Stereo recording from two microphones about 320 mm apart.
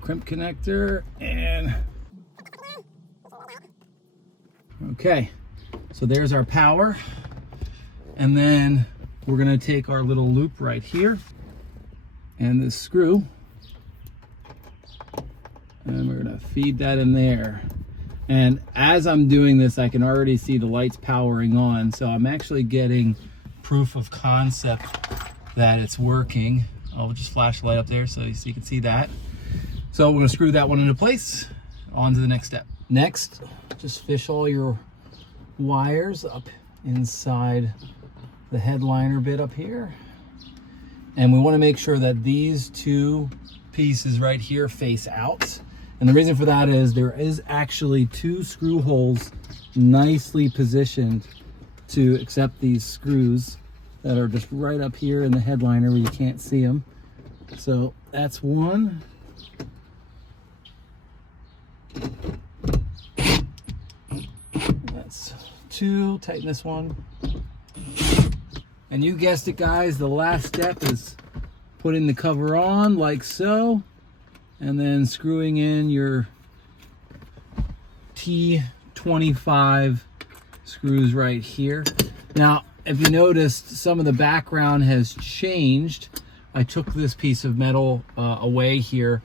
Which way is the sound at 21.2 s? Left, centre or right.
Right.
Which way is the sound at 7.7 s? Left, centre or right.
Right.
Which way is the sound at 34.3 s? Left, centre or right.
Right.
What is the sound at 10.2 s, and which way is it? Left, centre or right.
Speech, right.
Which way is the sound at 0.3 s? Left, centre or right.
Right.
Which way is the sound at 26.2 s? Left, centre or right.
Right.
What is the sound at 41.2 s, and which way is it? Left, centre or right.
Speech, right.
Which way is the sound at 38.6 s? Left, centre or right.
Right.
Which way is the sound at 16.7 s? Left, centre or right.
Right.